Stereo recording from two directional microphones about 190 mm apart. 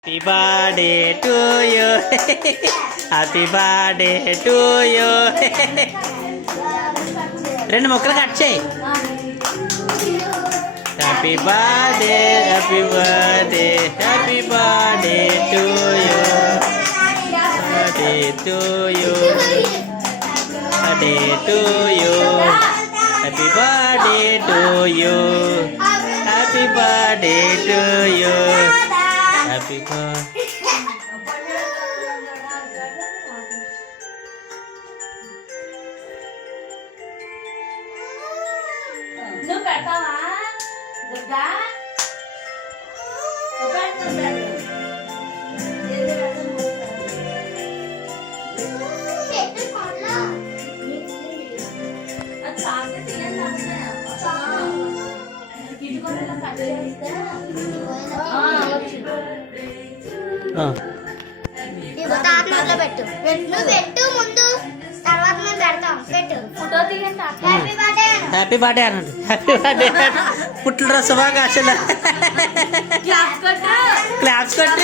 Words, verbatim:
Happy birthday to you. Happy birthday to you. రెండు మొక్కలు cut చేయి. Happy birthday, happy birthday, happy birthday to you. Birthday to you. Birthday to you. Happy birthday to you. Happy birthday to you. Happy birthday. Nước cả tao hả? Được cá. Có bát không bát được. Đến đây là tôi muốn. Để tôi còn lo. Anh sáng cái gì anh làm thế nào? Sáng. Kita có thể làm cả đời đi thế. తాతలో పెట్టు నువ్వు పెట్టు ముందు తర్వాత మేము పెడతాం పెట్టు photo తీయండి happy birthday happy birthday అనండి హ్యాపీ బర్త్డే పుట్టినరోజు శుభాకాంక్షలు క్లాప్స్ కొట్టు క్లాప్స్ కొట్టు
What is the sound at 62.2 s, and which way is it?
Music, 90° left.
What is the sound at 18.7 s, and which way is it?
Music, 20° left (ahead or behind).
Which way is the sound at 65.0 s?
90° left.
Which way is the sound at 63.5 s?
90° left.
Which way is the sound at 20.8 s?
20° left (ahead or behind).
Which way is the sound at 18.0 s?
20° left (ahead or behind).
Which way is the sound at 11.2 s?
15° left (ahead or behind).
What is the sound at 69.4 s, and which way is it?
Speech, centre (ahead or behind).